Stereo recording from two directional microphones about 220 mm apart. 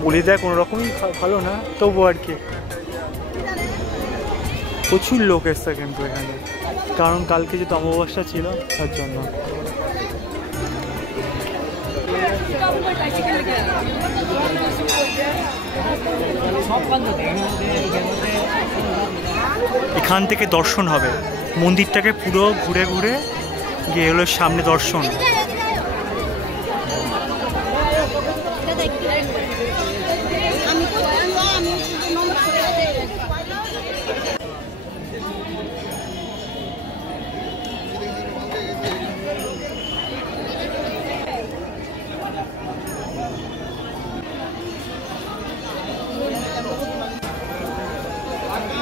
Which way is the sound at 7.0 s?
20° left (ahead or behind).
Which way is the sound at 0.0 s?
10° left (ahead or behind).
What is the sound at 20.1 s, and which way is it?
Speech, centre (ahead or behind).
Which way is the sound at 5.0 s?
15° left (ahead or behind).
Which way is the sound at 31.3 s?
25° right (ahead or behind).